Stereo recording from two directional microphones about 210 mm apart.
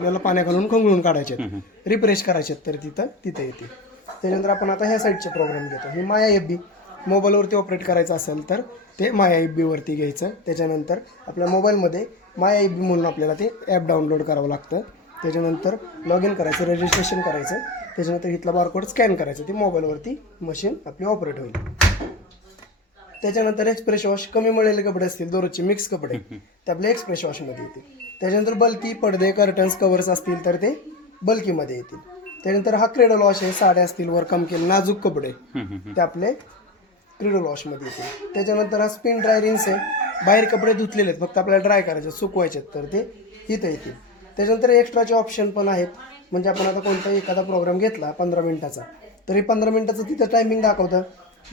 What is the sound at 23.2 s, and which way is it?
Speech, 40° left (ahead or behind).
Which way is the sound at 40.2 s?
40° left (ahead or behind).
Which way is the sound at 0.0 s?
40° left (ahead or behind).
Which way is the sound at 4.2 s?
40° left (ahead or behind).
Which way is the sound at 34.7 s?
45° left (ahead or behind).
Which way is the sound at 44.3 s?
40° left (ahead or behind).